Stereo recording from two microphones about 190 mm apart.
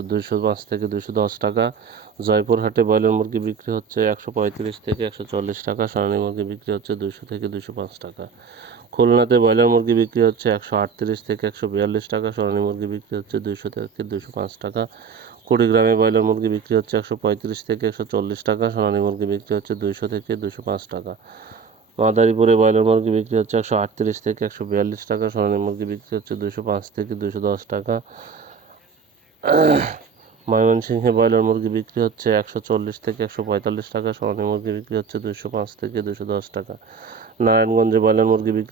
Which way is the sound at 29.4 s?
55° right (ahead or behind).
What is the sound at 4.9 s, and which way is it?
Speech, 25° right (ahead or behind).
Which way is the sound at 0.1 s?
55° right (ahead or behind).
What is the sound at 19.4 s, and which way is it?
Speech, 55° right (ahead or behind).